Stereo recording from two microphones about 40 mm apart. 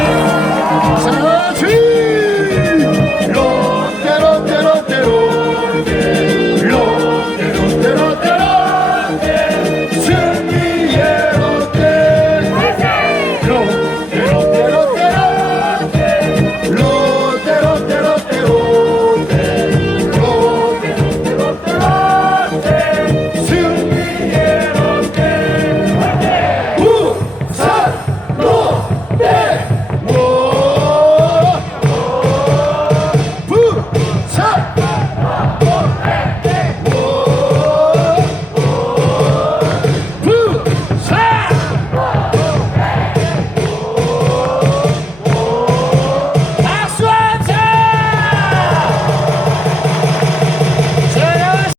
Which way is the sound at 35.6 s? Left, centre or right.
Right.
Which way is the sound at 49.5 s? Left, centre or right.
Right.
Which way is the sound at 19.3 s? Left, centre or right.
Right.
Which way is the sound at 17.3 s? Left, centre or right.
Centre.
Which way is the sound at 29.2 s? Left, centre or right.
Right.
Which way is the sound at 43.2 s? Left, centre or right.
Right.